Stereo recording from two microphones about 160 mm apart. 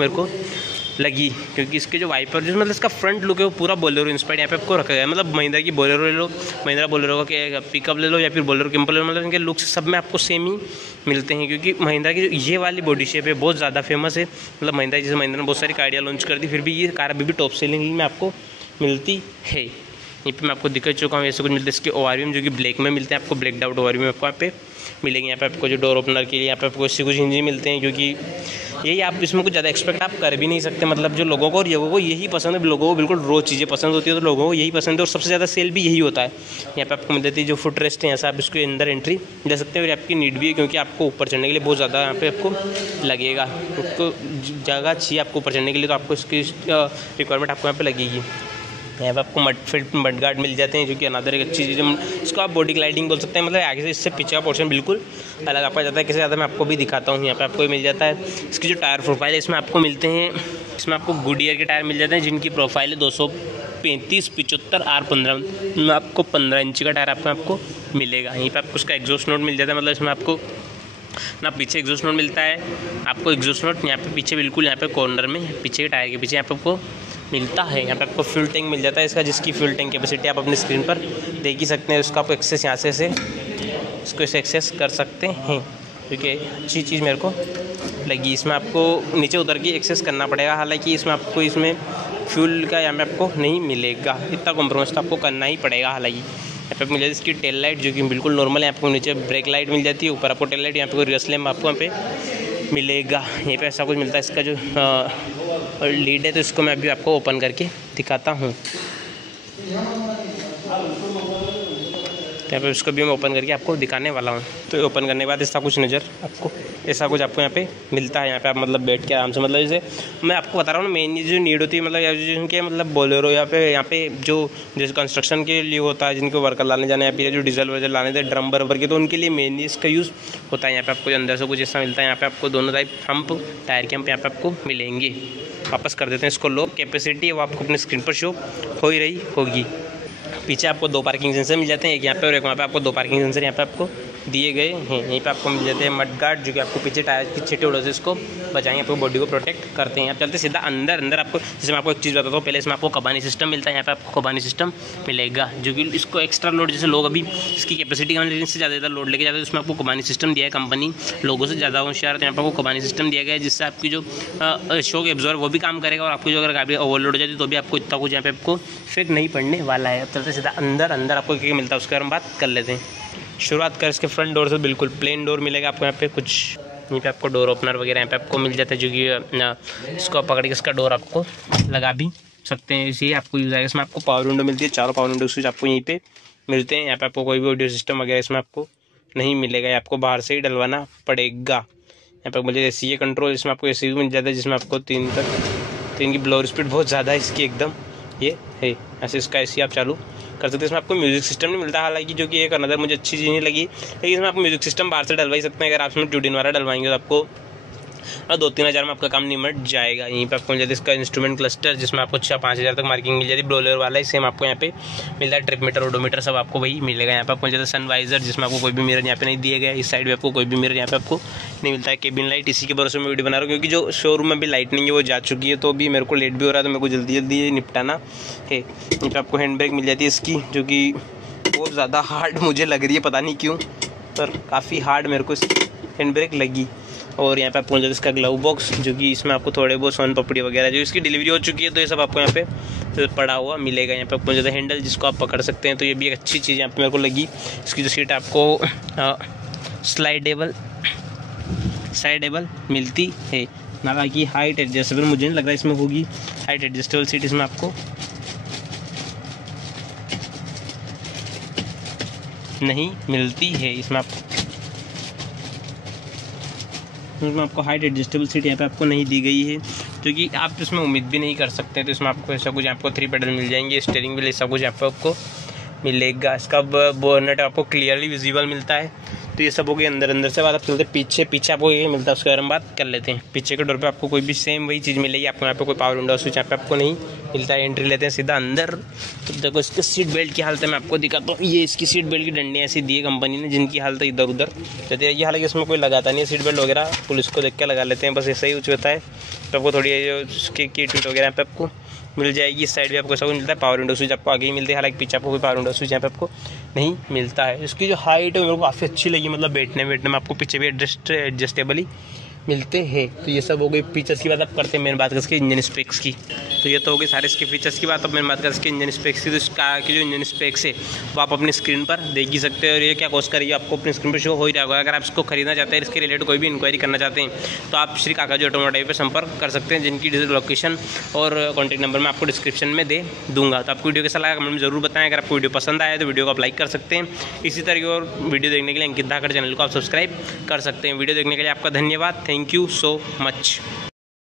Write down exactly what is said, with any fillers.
मेरे को लगी, क्योंकि इसके जो वाइपर जो मतलब इसका फ्रंट लुक है वो पूरा बोलेरो इंस्पायर्ड यहाँ पे आपको रखा गया है। मतलब महिंद्रा की बोलेरो ले लो, महिंद्रा बोलेरो का पिकअप ले लो या फिर बोलेरो कैंपर ले लो, मतलब इनके लुक्स सब में आपको सेम ही मिलते हैं। क्योंकि महिंद्रा की जो ये वाली बॉडी शेप है बहुत ज़्यादा फेमस है। मतलब महिंद्रा जैसे महिंद्रा ने बहुत सारी गाड़ियाँ लॉन्च कर दी, फिर भी ये कार अभी भी टॉप सेलिंग में आपको मिलती है। यहाँ पे मैं आपको दिखा चुका हूँ ऐसे कुछ मिलते हैं इसके ओआरवीएम जो कि ब्लैक में मिलते हैं आपको, ब्लैक डाउट ओआरवीएम आपको यहाँ पे मिलेंगे। यहाँ पे आपको जो डोर ओपनर के लिए यहाँ पे आपको इससे कुछ हिंज मिलते हैं, क्योंकि यही आप इसमें कुछ ज़्यादा एक्सपेक्ट आप कर भी नहीं सकते। मतलब जो लोगों को और लोगों को यही पसंद है, लोगों को बिल्कुल रोज़ चीज़ें पसंद होती है तो लोगों को यही पसंद है और सबसे ज़्यादा सेल भी यही होता है। यहाँ पे आपको मिल जाती है जो फुट रेस्ट है, यहाँ से आप इसको अंदर एंट्री ले सकते हैं और आपकी नीड भी है, क्योंकि आपको ऊपर चढ़ने के लिए बहुत ज़्यादा यहाँ पे आपको लगेगा, आपको जगह चाहिए आपको ऊपर चढ़ने के लिए, तो आपको इसकी रिक्वायरमेंट आपको यहाँ पर लगेगी। यहाँ पे आपको मड फिट मड गार्ड मिल जाते हैं जो कि अनदर एक अच्छी चीज़ है, इसको आप बॉडी ग्लाइडिंग बोल सकते हैं। मतलब आगे से इससे पीछे का पोर्शन बिल्कुल अलग आपका जाता है, कैसे ज़्यादा मैं आपको भी दिखाता हूँ। यहाँ पे आपको मिल जाता है इसकी जो टायर प्रोफाइल है, इसमें आपको मिलते हैं, इसमें आपको गुडियर के टायर मिल जाते हैं जिनकी प्रोफाइल है दो सौ पैंतीस पिचहत्तर आर पंद्रह में आपको पंद्रह इंची का टायर आपको आपको मिलेगा। यहीं पर आपको उसका एग्जॉस्ट नोट मिल जाता है, मतलब इसमें आपको ना पीछे एग्जॉस्ट नोट मिलता है आपको, एग्जॉस्ट नोट यहाँ पे पीछे बिल्कुल यहाँ पे कॉर्नर में पीछे के टायर के पीछे यहाँ पे आपको मिलता है। यहाँ पे आपको फ्यूल टैंक मिल जाता है इसका, जिसकी फ्यूल टैंक कैपेसिटी आप अपनी स्क्रीन पर देख ही सकते हैं। उसका आप एक्सेस यहाँ से से इसको इसे एक्सेस कर सकते हैं, क्योंकि अच्छी चीज़ मेरे को लगी। इसमें आपको नीचे उतर के एक्सेस करना पड़ेगा, हालांकि इसमें आपको इसमें फ्यूल का यहाँ पे आपको नहीं मिलेगा, इतना कॉम्प्रोमाइज़ तो आपको करना ही पड़ेगा। हालांकि यहाँ पे मिल जाती है इसकी टेल लाइट जो कि बिल्कुल नॉर्मल है, आपको नीचे ब्रेक लाइट मिल जाती है, ऊपर आपको टेल लाइट, यहाँ पे कोई रिवर्स लैम्प आपको यहाँ पे मिलेगा। यहीं पे ऐसा कुछ मिलता है। इसका जो लीड है तो इसको मैं अभी आपको ओपन करके दिखाता हूँ। यहाँ पे इसको भी मैं ओपन करके आपको दिखाने वाला हूँ। तो ओपन करने के बाद ऐसा कुछ नज़र आपको ऐसा कुछ आपको यहाँ पे मिलता है। यहाँ पे आप मतलब बैठ के आराम से, मतलब जैसे मैं आपको बता रहा हूँ ना, मेन जो नीड होती है मतलब जिनके मतलब बोलेरो यहाँ पे यहाँ पे जो जैसे कंस्ट्रक्शन के लिए होता है, जिनको वर्कर लाने जाना है, फिर जो डीजल वजल लाने थे ड्रम बरबर के, तो उनके लिए मेन इसका यूज़ होता है। यहाँ पे आपको अंदर से कुछ ऐसा मिलता है। यहाँ पे आपको दोनों टाइप हम्प टायर के हम्प यहाँ पे आपको मिलेंगे। वापस कर देते हैं इसको, लो कैपेसिटी है वो आपको अपनी स्क्रीन पर शो हो ही रही होगी। पीछे आपको दो पार्किंग सेंसर मिल जाते हैं, एक यहाँ पे और एक वहाँ पे आपको दो पार्किंग सेंसर यहाँ पे आपको दिए गए हैं। यहीं पे आपको मिल जाते हैं मड गार्ड जो कि आपको पीछे टायर की छींटे उड़ो से इसको बचाएंगे, आपको बॉडी को प्रोटेक्ट करते हैं। आप चलते सीधा अंदर अंदर आपको जैसे मैं आपको एक चीज़ बताता हूँ, पहले इसमें आपको कबानी सिस्टम मिलता है। यहाँ पे आपको कबानी सिस्टम मिलेगा जो कि इसको एक्स्ट्रा लोड, जैसे लोग अभी इसकी कैपेसिटी का से ज़्यादा ज़्यादा लोड लेके जाते हैं, उसमें आपको कबानी सिस्टम दिया है कंपनी लोगों से ज़्यादा होशियार, तो यहाँ पर आपको कबानी सिस्टम दिया गया है, जिससे आपकी जो शॉक एब्जॉर्ब वो भी काम करेगा और आपकी जो अगर गाड़ी ओवरलोड हो जाती है तो भी आपको इतना कुछ यहाँ पे आपको इफेक्ट नहीं पड़ने वाला है। अब चलते सीधा अंदर अंदर आपको क्या मिलता है उसके बारे में बात कर लेते हैं। शुरुआत कर इसके फ्रंट डोर से, बिल्कुल प्लेन डोर मिलेगा आपको। यहाँ पे कुछ यहीं पे आपको डोर ओपनर वगैरह यहाँ पे आपको मिल जाता है, जो कि इसको पकड़ के इसका डोर आपको लगा भी सकते हैं, इसी आपको यूज़ आएगा। इसमें आपको पावर विंडो मिलती है, चारों पावर विंडो स्विच आपको यहीं पे मिलते हैं। यहाँ पे आपको कोई भी ऑडियो सिस्टम वगैरह इसमें आपको नहीं मिलेगा, आपको बाहर से ही डलवाना पड़ेगा। यहाँ पर मुझे सी ए कंट्रोल, इसमें आपको ए सी मिल जाता है, जिसमें आपको तीन तक तीन की ब्लोअर स्पीड बहुत ज़्यादा है इसकी एकदम। ये है ऐसे इसका ए सी आप चालू कर सकते हैं। इसमें आपको म्यूजिक सिस्टम नहीं मिलता हालांकि, जो कि एक अनदर मुझे अच्छी चीज़ नहीं लगी, लेकिन इसमें आपको म्यूजिक सिस्टम बाहर से डलवा ही सकते हैं। अगर आप इसमें ट्यूडिन वाला डलवाएंगे तो आपको और दो तीन हज़ार में आपका काम निमट जाएगा। यहीं पे आपको मिल जाता है इसका इंस्ट्रूमेंट क्लस्टर, जिसमें आपको छः पाँच हज़ार तक मार्किंग मिल जाती है। ब्लोअर वाला ही सेम आपको यहाँ पे मिलता है। ट्रिप मीटर, ओडोमीटर सब आपको वही मिलेगा। यहाँ पे आपको मिल जाता है सनवाइजर, जिसमें आपको कोई भी मिरर यहाँ पे नहीं दिए गए। इस साइड भी आपको कोई भी मिरर यहाँ पे आपको नहीं मिलता है। केबिन लाइट, इसी के भरोसे में वीडियो बना रहा हूँ क्योंकि जो शोरूम में भी लाइटनिंग है वो जा चुकी है, तो अभी मेरे को लेट भी हो रहा है, तो मेरे को जल्दी जल्दी ये निपटाना है। यहाँ पे आपको हैंड ब्रेक मिल जाती है इसकी, जो कि बहुत ज़्यादा हार्ड मुझे लग रही है, पता नहीं क्यों, पर काफ़ी हार्ड मेरे को हैंड ब्रेक लगी। और यहाँ पे आपको मिल जाता है इसका ग्लव बॉक्स, जो कि इसमें आपको थोड़े बहुत सोन पपड़ी वगैरह जो इसकी डिलीवरी हो चुकी है, तो ये सब आपको यहाँ पे पड़ा हुआ मिलेगा। यहाँ पे आपको मिल जाता है हैंडल, जिसको आप पकड़ सकते हैं, तो ये भी एक अच्छी चीज़ यहाँ पे मेरे को लगी। इसकी जो सीट आपको स्लाइडेबल स्लाइडेबल मिलती है, ना बाकी हाइट एडजस्टेबल मुझे नहीं लग रहा है इसमें होगी हाइट एडजस्टेबल सीट इसमें आपको नहीं मिलती है। इसमें आपको इसमें आपको हाइट एडजस्टेबल सीट यहाँ पे आपको नहीं दी गई है, जो कि आप इसमें उम्मीद भी नहीं कर सकते। तो इसमें आपको ऐसा कुछ आपको थ्री पेडल मिल जाएंगे, स्टीयरिंग व्हील ऐसा कुछ यहाँ पे आपको मिलेगा। इसका बोनट आपको क्लियरली विजिबल मिलता है। तो ये सब हो गई अंदर अंदर से बात। आप चलते पीछे पीछे आपको ये मिलता है, उसके बारे में बात कर लेते हैं। पीछे के डोर पे आपको कोई भी सेम वही चीज़ मिलेगी। आपको यहाँ पे कोई पावर विंडो स्विच यहाँ पे आपको नहीं मिलता है। एंट्री लेते हैं सीधा अंदर। तो देखो इसके सीट बेल्ट की हालत मैं आपको दिखाता हूँ। ये इसकी सीट बेल्ट की डंडियाँ ऐसी दी है कंपनी ने, जिनकी हालत इधर उधर रहती है। ये हालांकि इसमें कोई लगाता नहीं है सीट बेल्ट वगैरह, पुलिस को देख के लगा लेते हैं, बस ऐसा ही कुछ होता है। तो आपको थोड़ी जो उसकी किट विट वगैरह यहाँ पे आपको मिल जाएगी। इस साइड भी आपको ऐसा कुछ मिलता है। पावर विंडो स्विच आपको आगे ही मिलते हैं, हालांकि पीछे आपको कोई पावर विंडो स्विच यहाँ पे आपको नहीं मिलता है। इसकी जो हाइट है मेरे को काफ़ी अच्छी लगी, मतलब बैठने बैठने में आपको पीछे भी एडजस्ट एडजस्टेबल ही मिलते हैं। तो ये सब हो गई फीचर्स की बात। अब करते हैं मेन बात कर इसके इंजन स्पेक्स की। तो ये तो हो गई सारे इसके फीचर्स की बात। अब मेन बात कर इसके इंजन स्पेक्स की। तो इसका की जो इंजन स्पेक्स है वो आप अपनी स्क्रीन पर देख ही सकते हो, और ये क्या कॉस्ट करेगी आपको अपनी स्क्रीन पर शो हो ही रहेगा। अगर आप इसको खरीदना चाहते हैं, इसके रिलेटेड कोई भी इंक्वायरी करना चाहते हैं, तो आप श्री काका जी ऑटोमोटिव पर संपर्क कर सकते हैं, जिनकी लोकेशन और कॉन्टैक्ट नंबर मैं आपको डिस्क्रिप्शन में दे दूंगा। तो आपको वीडियो कैसा लगा कमेंट में जरूर बताएं। अगर आपको वीडियो पसंद आया तो वीडियो को आप लाइक कर सकते हैं। इसी तरह की और वीडियो देखने के लिए अंकित धाकड़ चैनल को आप सब्सक्राइब कर सकते हैं। वीडियो देखने के लिए आपका धन्यवाद। Thank you so much.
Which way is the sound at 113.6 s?
10° right (ahead or behind).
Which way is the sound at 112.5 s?
10° right (ahead or behind).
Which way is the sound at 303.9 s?
25° right (ahead or behind).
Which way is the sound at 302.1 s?
10° left (ahead or behind).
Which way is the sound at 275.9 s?
10° right (ahead or behind).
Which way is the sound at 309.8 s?
10° right (ahead or behind).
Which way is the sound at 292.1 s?
30° right (ahead or behind).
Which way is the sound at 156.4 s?
10° left (ahead or behind).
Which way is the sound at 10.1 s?
35° right (ahead or behind).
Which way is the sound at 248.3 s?
15° right (ahead or behind).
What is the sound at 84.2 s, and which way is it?
Speech, 10° right (ahead or behind).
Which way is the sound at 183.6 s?
30° right (ahead or behind).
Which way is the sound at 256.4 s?
25° left (ahead or behind).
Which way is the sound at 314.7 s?
25° right (ahead or behind).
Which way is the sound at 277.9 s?
Centre (ahead or behind).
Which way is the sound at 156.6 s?
Centre (ahead or behind).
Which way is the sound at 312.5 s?
70° right (ahead or behind).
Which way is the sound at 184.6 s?
5° right (ahead or behind).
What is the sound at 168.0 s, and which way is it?
A man's voice, 15° right (ahead or behind).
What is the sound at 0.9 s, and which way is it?
A man's voice, 15° right (ahead or behind).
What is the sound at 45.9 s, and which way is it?
A man's voice, 10° right (ahead or behind).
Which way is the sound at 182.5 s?
10° right (ahead or behind).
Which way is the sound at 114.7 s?
5° right (ahead or behind).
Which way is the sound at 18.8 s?
40° right (ahead or behind).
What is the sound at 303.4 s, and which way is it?
A man's voice, 10° right (ahead or behind).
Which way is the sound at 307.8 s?
40° right (ahead or behind).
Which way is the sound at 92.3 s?
15° right (ahead or behind).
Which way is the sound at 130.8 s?
5° right (ahead or behind).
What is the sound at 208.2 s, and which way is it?
A man's voice, centre (ahead or behind).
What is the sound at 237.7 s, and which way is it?
Speech, 35° right (ahead or behind).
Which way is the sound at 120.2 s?
10° right (ahead or behind).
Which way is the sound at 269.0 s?
20° left (ahead or behind).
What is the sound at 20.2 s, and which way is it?
A man's voice, 5° right (ahead or behind).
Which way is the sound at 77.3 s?
35° right (ahead or behind).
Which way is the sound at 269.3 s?
5° left (ahead or behind).